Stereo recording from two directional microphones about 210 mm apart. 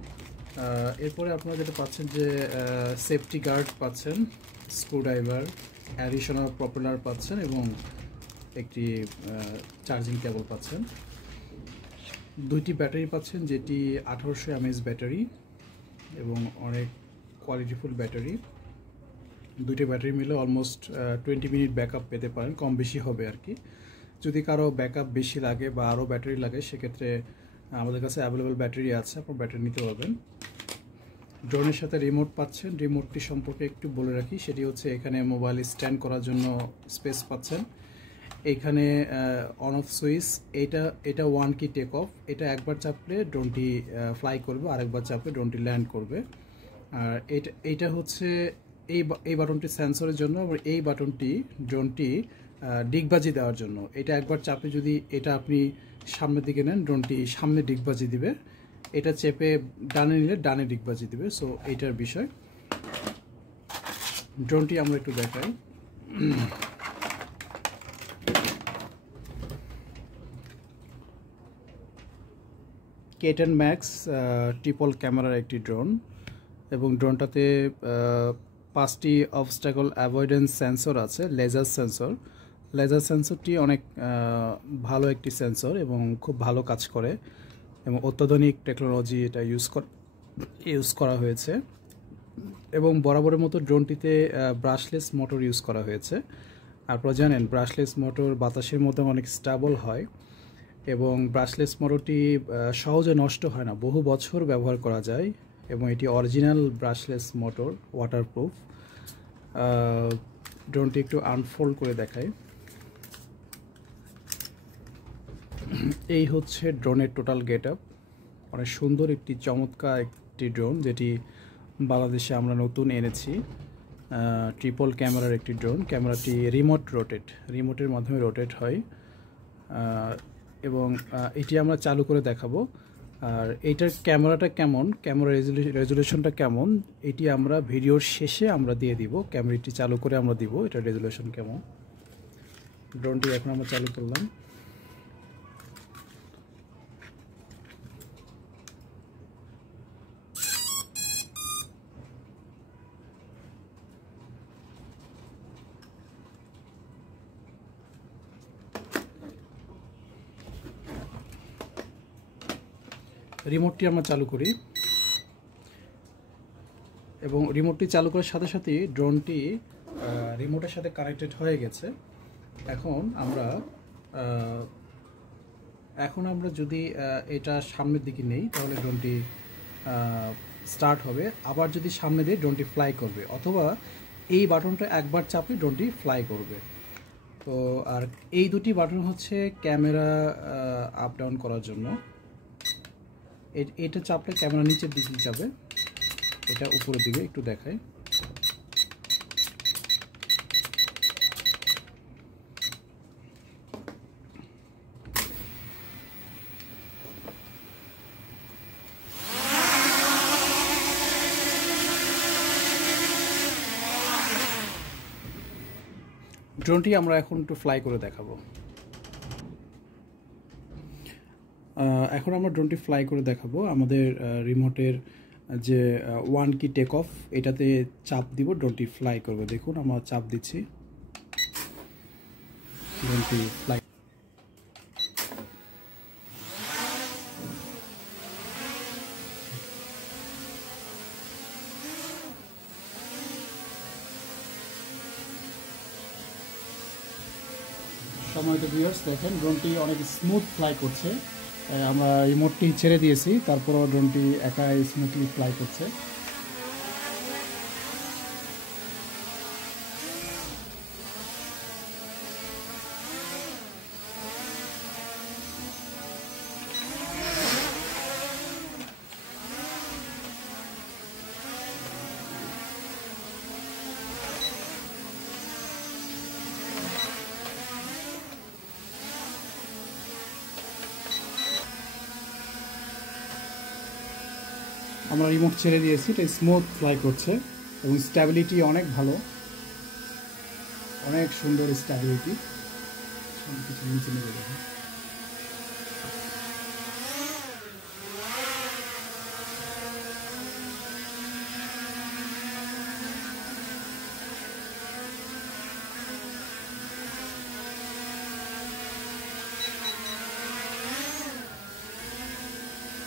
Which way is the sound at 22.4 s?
45° left (ahead or behind).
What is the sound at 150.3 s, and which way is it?
Music, centre (ahead or behind).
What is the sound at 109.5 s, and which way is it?
Speech, 50° left (ahead or behind).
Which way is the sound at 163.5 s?
50° left (ahead or behind).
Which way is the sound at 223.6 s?
35° left (ahead or behind).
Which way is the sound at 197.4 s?
50° left (ahead or behind).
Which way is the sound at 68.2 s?
35° right (ahead or behind).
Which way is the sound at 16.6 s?
55° left (ahead or behind).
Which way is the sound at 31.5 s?
50° left (ahead or behind).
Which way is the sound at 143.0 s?
50° left (ahead or behind).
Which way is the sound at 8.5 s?
50° left (ahead or behind).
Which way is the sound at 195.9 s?
5° left (ahead or behind).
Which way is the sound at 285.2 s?
35° left (ahead or behind).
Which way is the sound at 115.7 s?
50° left (ahead or behind).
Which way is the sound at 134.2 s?
55° left (ahead or behind).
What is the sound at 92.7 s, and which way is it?
Speech, 50° left (ahead or behind).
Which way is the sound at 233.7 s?
55° left (ahead or behind).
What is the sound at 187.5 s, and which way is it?
Speech, 45° left (ahead or behind).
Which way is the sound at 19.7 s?
50° left (ahead or behind).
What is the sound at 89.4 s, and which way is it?
Speech, 55° left (ahead or behind).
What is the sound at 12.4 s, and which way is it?
Speech, 50° left (ahead or behind).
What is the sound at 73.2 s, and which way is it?
Speech, 40° left (ahead or behind).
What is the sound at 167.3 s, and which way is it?
Speech, 50° left (ahead or behind).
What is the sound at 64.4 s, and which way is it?
Speech, 50° left (ahead or behind).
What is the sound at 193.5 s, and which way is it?
Speech, 45° left (ahead or behind).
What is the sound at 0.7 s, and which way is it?
Speech, 50° left (ahead or behind).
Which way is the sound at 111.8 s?
50° left (ahead or behind).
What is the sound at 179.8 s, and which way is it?
Speech, 50° left (ahead or behind).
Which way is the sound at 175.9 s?
50° left (ahead or behind).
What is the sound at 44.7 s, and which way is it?
Speech, 50° left (ahead or behind).